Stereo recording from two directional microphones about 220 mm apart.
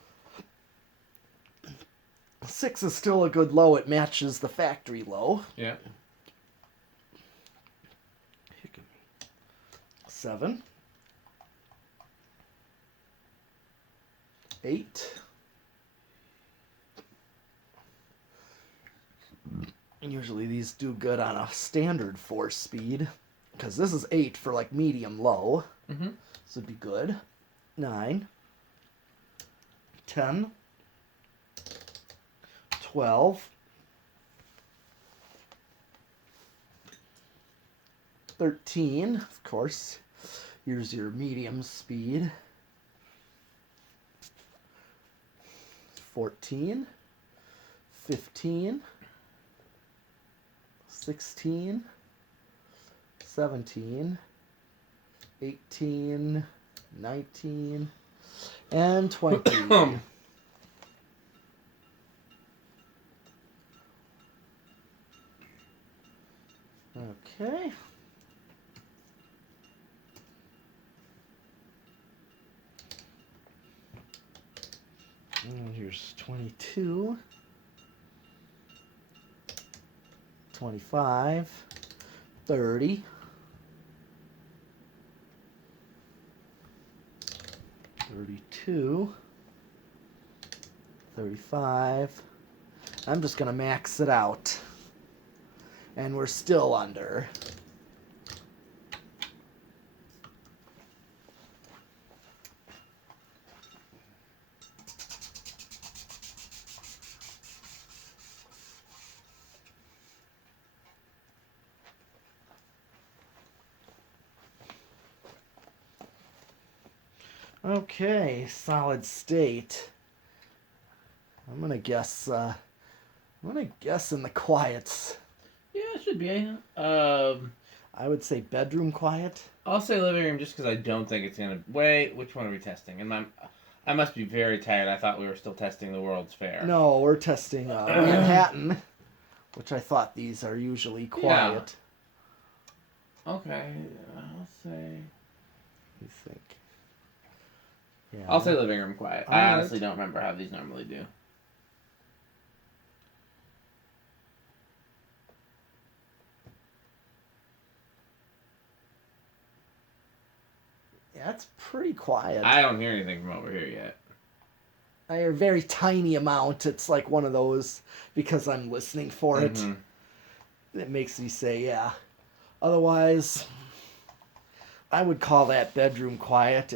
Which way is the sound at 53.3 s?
20° right (ahead or behind).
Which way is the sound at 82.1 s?
25° right (ahead or behind).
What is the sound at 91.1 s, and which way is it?
Speech, 25° right (ahead or behind).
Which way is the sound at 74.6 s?
50° right (ahead or behind).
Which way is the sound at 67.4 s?
25° right (ahead or behind).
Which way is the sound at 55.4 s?
20° right (ahead or behind).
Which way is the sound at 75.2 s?
40° right (ahead or behind).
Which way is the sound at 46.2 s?
20° right (ahead or behind).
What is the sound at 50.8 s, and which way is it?
Speech, 25° right (ahead or behind).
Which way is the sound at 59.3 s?
30° left (ahead or behind).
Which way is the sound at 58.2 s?
20° right (ahead or behind).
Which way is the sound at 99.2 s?
45° right (ahead or behind).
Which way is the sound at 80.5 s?
25° right (ahead or behind).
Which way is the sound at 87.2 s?
50° right (ahead or behind).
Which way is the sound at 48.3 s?
20° right (ahead or behind).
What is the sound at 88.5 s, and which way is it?
Speech, 35° right (ahead or behind).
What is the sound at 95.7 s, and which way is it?
Speech, 20° right (ahead or behind).